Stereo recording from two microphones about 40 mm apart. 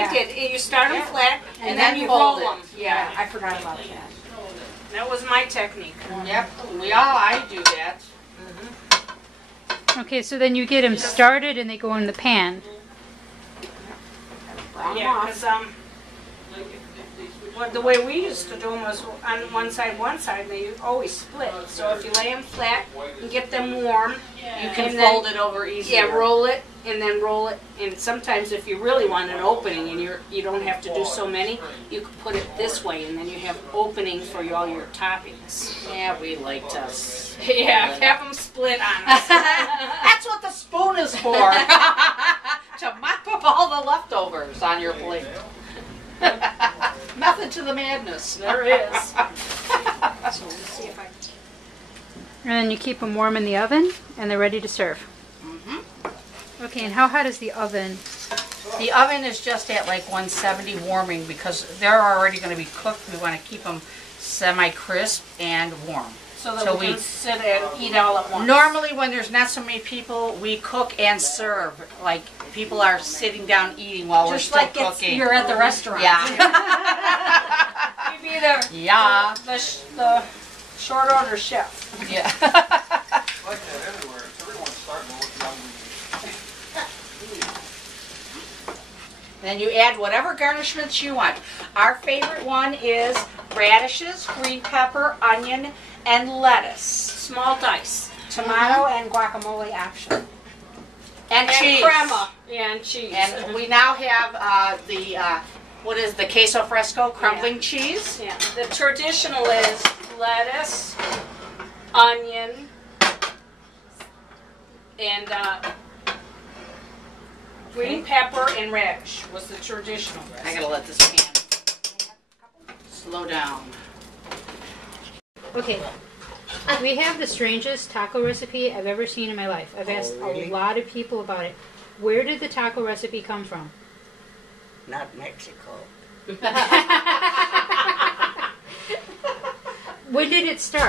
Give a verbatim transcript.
You start them yeah. flat, and, and then, then you roll them. Yeah, I forgot about that. That was my technique. Yep, we all, I do that. Mm-hmm. Okay, so then you get them started and they go in the pan. Yeah, because um, well, the way we used to do them was on one side, one side, and they always split. So if you lay them flat and get them warm, you can fold then, it over easier. Yeah, roll it and then roll it. And sometimes if you really want an opening and you're you don't have to do so many, you can put it this way, and then you have opening for all your toppings. Yeah, we like to. Yeah, have them split on us. That's what the spoon is for. To mop up all the leftovers on your plate. Method to the madness. There is. So let's see if I can. And then you keep them warm in the oven, and they're ready to serve. Mm-hmm. Okay, and how hot is the oven? The oven is just at like one seventy warming because they're already going to be cooked. We want to keep them semi-crisp and warm. So that so we can we, sit and eat all at once. Normally when there's not so many people, we cook and serve. Like people are sitting down eating while just we're still like cooking. Just like you're at the restaurant. Yeah. You'd be there. Yeah. The, the, the short order chef. Yeah. It's like that everywhere. Everyone's starting to look young. Then you add whatever garnishments you want. Our favorite one is radishes, green pepper, onion, and lettuce. Small dice. Tomato mm-hmm. and guacamole option. And, and cheese. Crema. Yeah, and cheese. And we now have uh, the, uh, what is the queso fresco crumbling yeah. cheese. Yeah. The traditional is lettuce, onion, and uh, green pepper and radish was the traditional recipe. I gotta let this pan slow down. Okay, we have the strangest taco recipe I've ever seen in my life. I've asked oh, really? a lot of people about it. Where did the taco recipe come from? Not Mexico. When did it start?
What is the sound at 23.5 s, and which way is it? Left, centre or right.
A woman's voice, centre.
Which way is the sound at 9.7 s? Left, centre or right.
Centre.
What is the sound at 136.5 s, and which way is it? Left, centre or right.
Speech, left.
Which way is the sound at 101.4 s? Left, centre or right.
Right.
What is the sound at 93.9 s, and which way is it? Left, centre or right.
A woman's voice, centre.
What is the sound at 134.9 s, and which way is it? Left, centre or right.
Speech, centre.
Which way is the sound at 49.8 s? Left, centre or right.
Centre.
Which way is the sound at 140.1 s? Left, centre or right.
Left.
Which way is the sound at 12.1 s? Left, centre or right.
Centre.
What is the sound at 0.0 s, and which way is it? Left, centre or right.
A woman's voice, centre.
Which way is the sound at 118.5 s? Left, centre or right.
Centre.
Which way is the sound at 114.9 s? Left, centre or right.
Centre.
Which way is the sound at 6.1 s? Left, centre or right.
Centre.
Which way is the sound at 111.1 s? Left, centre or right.
Centre.